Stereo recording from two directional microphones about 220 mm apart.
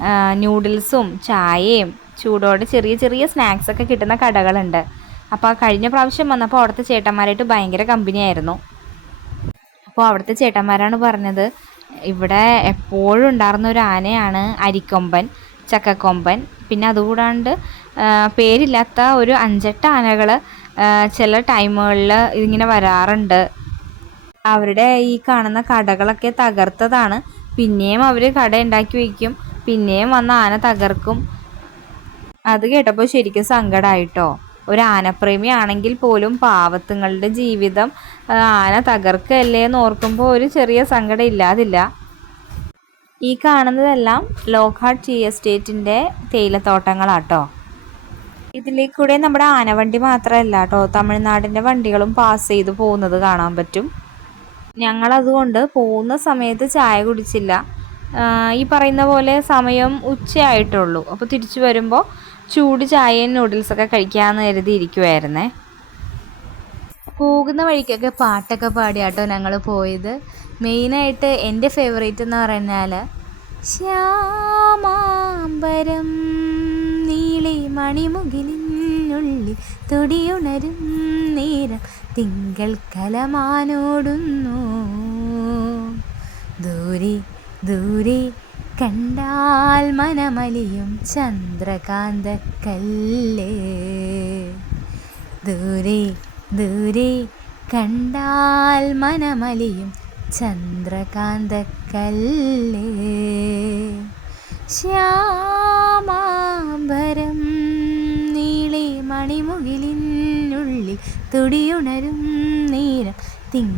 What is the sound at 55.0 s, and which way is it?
A woman's voice, 25° right (ahead or behind).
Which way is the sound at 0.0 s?
20° right (ahead or behind).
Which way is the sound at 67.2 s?
25° right (ahead or behind).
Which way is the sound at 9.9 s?
20° right (ahead or behind).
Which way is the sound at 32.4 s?
25° right (ahead or behind).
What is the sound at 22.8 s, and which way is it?
A woman's voice, 20° right (ahead or behind).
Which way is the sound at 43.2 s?
25° right (ahead or behind).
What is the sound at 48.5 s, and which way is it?
Speech, 25° right (ahead or behind).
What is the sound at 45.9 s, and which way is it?
Speech, 25° right (ahead or behind).